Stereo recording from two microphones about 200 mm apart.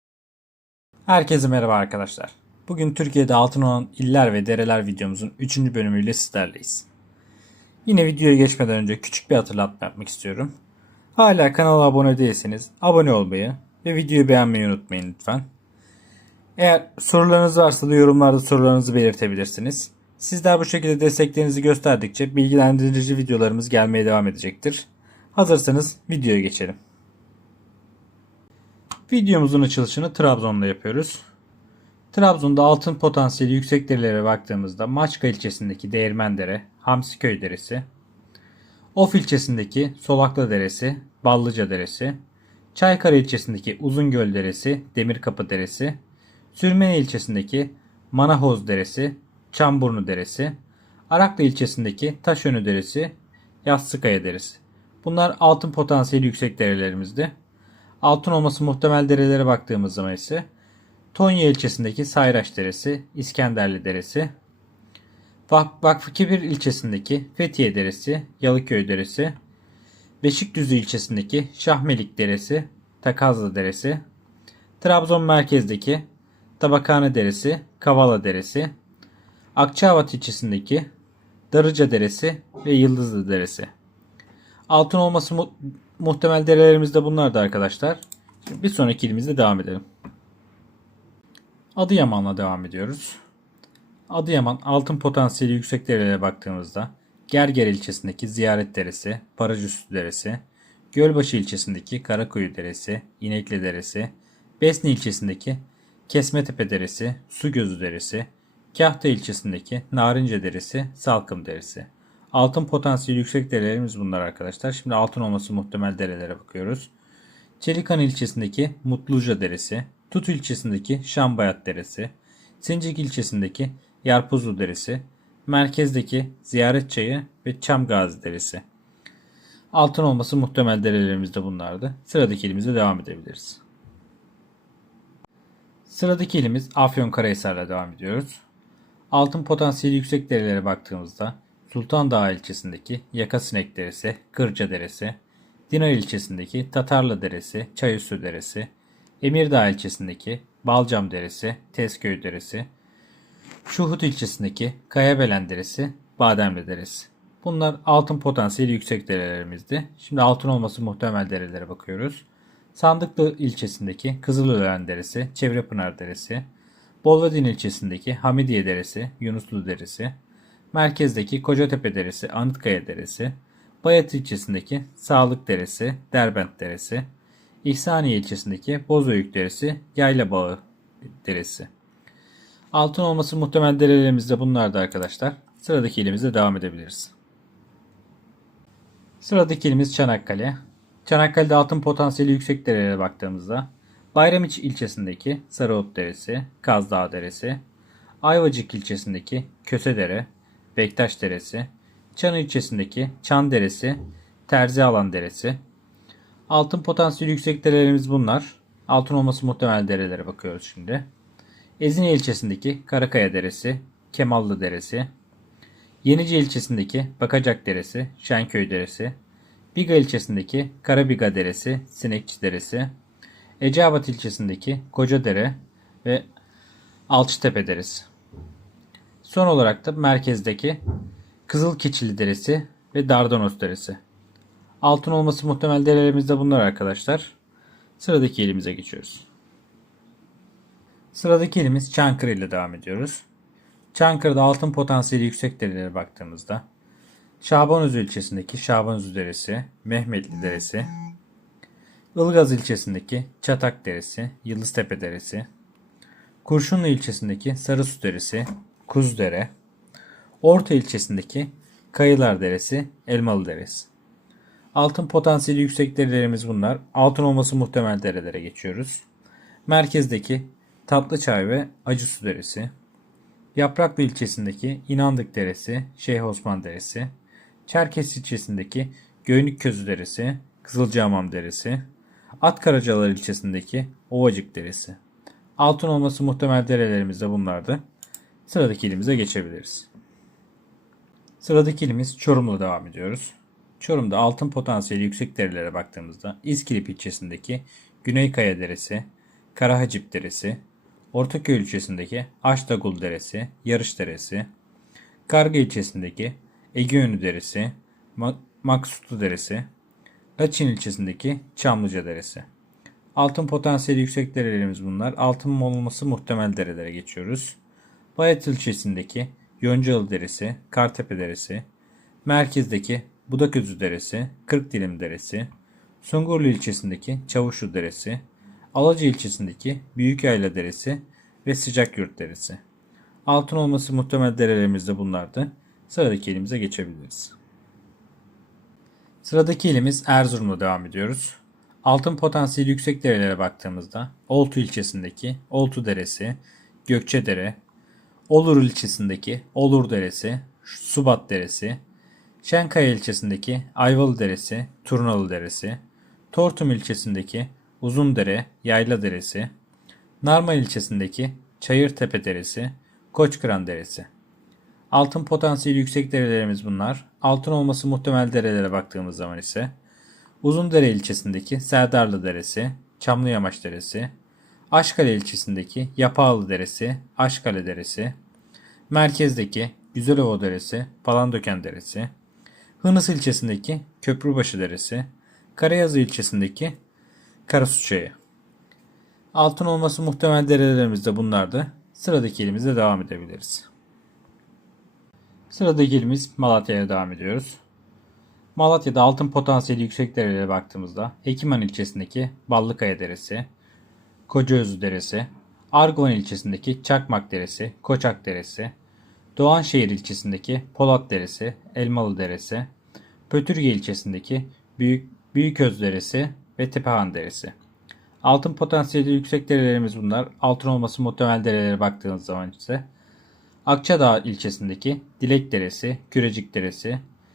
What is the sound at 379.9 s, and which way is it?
Speech, 15° left (ahead or behind).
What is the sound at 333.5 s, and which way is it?
Speech, 20° left (ahead or behind).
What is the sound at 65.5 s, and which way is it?
Speech, 20° left (ahead or behind).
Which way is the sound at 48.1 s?
20° left (ahead or behind).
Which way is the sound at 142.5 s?
20° left (ahead or behind).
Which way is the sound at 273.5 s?
20° left (ahead or behind).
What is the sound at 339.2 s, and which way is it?
Speech, 15° left (ahead or behind).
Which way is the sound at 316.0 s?
25° left (ahead or behind).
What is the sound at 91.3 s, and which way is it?
Speech, 20° left (ahead or behind).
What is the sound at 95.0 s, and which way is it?
Speech, 25° left (ahead or behind).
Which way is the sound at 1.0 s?
10° left (ahead or behind).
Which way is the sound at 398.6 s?
25° left (ahead or behind).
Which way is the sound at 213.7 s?
20° left (ahead or behind).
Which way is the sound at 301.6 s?
10° left (ahead or behind).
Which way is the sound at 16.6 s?
15° left (ahead or behind).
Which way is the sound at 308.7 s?
20° left (ahead or behind).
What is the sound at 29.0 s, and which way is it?
Speech, 20° left (ahead or behind).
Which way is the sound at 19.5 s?
5° left (ahead or behind).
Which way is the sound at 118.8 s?
20° left (ahead or behind).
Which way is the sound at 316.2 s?
10° left (ahead or behind).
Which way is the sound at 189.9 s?
20° left (ahead or behind).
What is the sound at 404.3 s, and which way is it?
Speech, 20° left (ahead or behind).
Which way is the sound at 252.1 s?
20° left (ahead or behind).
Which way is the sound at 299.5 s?
20° left (ahead or behind).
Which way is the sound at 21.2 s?
5° left (ahead or behind).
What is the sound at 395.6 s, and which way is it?
Speech, 20° left (ahead or behind).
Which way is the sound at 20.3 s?
20° left (ahead or behind).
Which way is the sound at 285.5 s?
15° left (ahead or behind).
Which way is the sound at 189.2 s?
20° left (ahead or behind).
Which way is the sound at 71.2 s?
20° left (ahead or behind).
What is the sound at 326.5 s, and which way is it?
Speech, 10° left (ahead or behind).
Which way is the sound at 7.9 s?
15° left (ahead or behind).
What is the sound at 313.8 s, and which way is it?
Speech, 10° left (ahead or behind).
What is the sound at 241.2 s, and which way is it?
Speech, 20° left (ahead or behind).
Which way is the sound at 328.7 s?
20° left (ahead or behind).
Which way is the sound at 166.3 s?
20° left (ahead or behind).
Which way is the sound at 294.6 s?
25° left (ahead or behind).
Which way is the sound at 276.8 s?
5° left (ahead or behind).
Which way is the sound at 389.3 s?
20° left (ahead or behind).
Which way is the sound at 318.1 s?
20° left (ahead or behind).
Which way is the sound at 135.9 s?
20° left (ahead or behind).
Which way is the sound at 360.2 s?
20° left (ahead or behind).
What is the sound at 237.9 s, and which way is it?
Speech, 20° left (ahead or behind).